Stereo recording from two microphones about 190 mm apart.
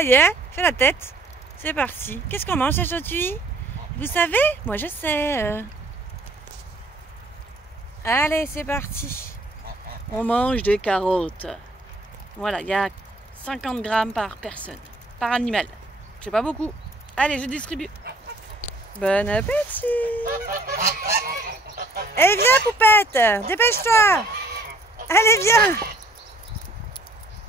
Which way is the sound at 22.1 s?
15° left (ahead or behind).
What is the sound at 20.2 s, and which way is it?
Goose, 50° right (ahead or behind).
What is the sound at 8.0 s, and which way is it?
Speech, 15° left (ahead or behind).